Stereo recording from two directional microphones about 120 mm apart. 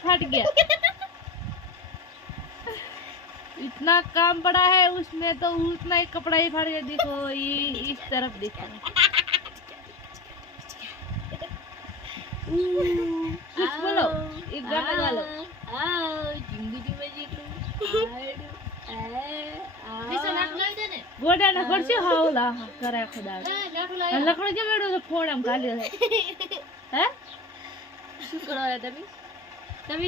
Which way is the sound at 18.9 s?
20° right (ahead or behind).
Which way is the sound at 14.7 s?
15° left (ahead or behind).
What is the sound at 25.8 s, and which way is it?
Speech, 45° right (ahead or behind).